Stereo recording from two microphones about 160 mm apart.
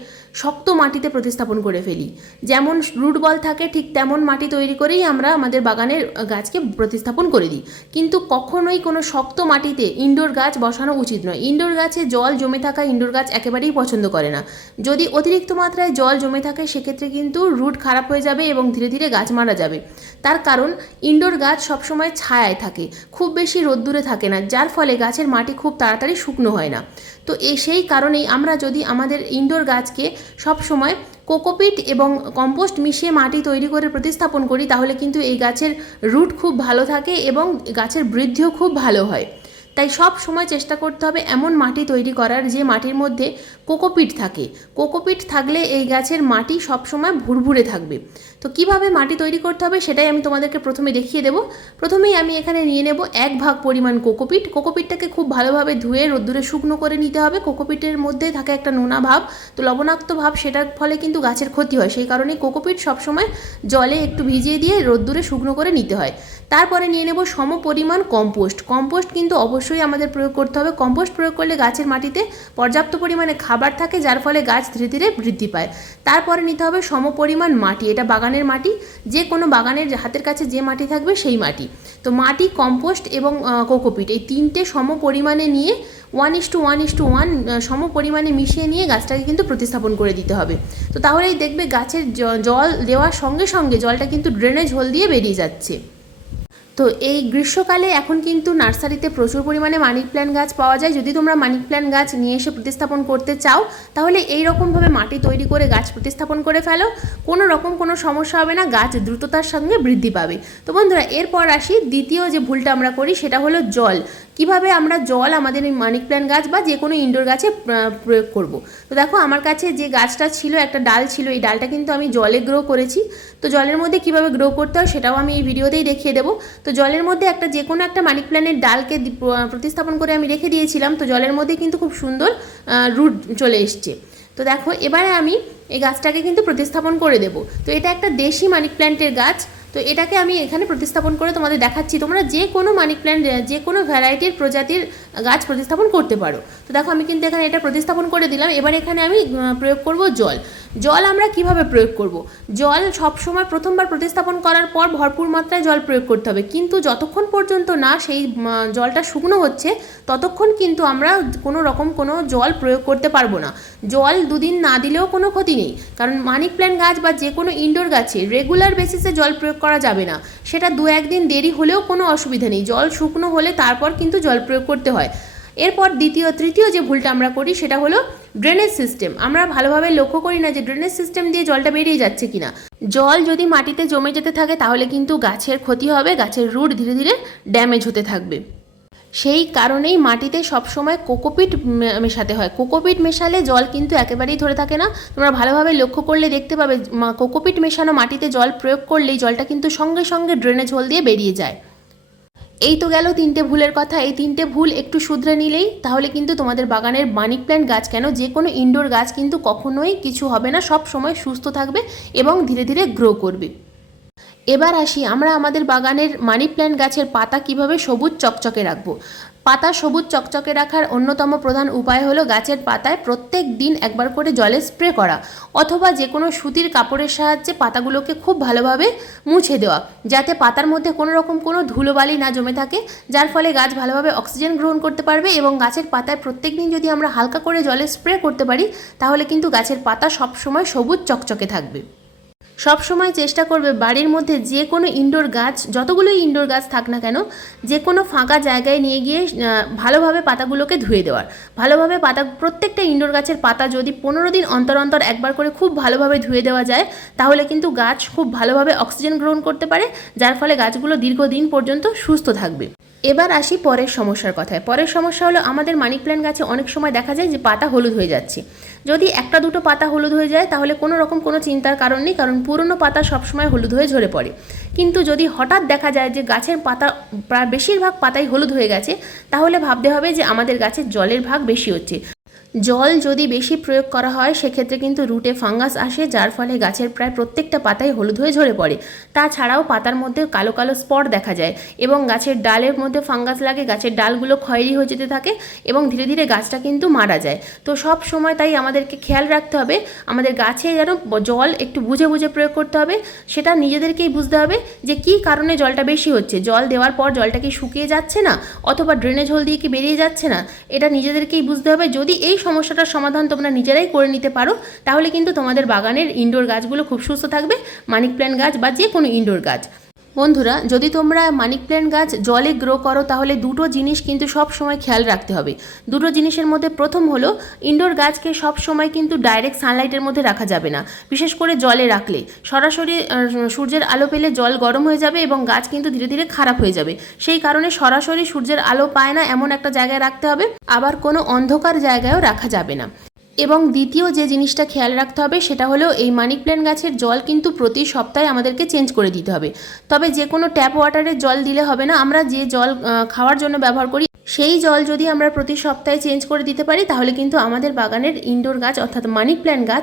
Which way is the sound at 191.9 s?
25° right (ahead or behind).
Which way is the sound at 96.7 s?
25° right (ahead or behind).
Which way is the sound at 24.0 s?
25° right (ahead or behind).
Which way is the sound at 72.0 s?
20° right (ahead or behind).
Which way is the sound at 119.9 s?
20° right (ahead or behind).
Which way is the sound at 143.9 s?
25° right (ahead or behind).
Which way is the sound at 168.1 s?
20° right (ahead or behind).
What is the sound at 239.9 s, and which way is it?
A woman's voice, 15° right (ahead or behind).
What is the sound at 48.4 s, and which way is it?
A woman's voice, 25° right (ahead or behind).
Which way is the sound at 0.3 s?
20° right (ahead or behind).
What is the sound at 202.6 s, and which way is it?
A woman's voice, 25° right (ahead or behind).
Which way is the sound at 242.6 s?
20° right (ahead or behind).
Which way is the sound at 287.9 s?
20° right (ahead or behind).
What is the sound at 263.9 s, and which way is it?
A woman's voice, 15° right (ahead or behind).